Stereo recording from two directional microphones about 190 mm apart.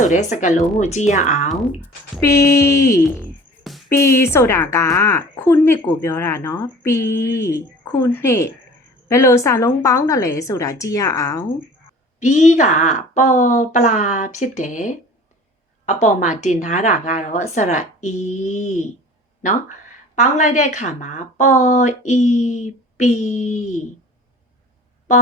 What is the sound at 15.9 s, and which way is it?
A woman's voice, 40° left (ahead or behind).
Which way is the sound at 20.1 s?
40° left (ahead or behind).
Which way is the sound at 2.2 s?
15° left (ahead or behind).